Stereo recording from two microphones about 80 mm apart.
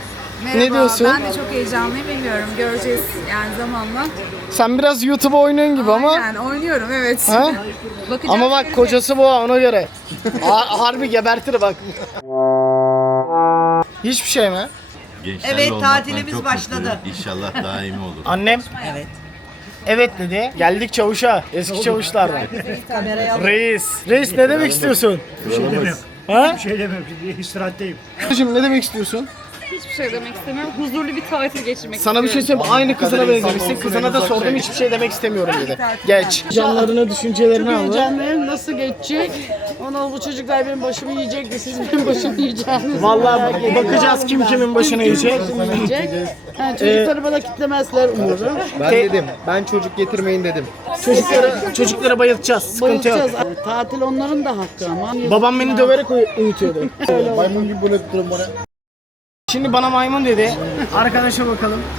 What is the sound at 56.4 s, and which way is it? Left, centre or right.
Speech, right.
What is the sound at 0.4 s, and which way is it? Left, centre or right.
Speech, centre.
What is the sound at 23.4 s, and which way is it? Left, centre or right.
A woman's voice, centre.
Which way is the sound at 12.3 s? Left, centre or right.
Left.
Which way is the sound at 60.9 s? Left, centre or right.
Left.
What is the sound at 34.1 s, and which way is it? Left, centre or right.
Speech, centre.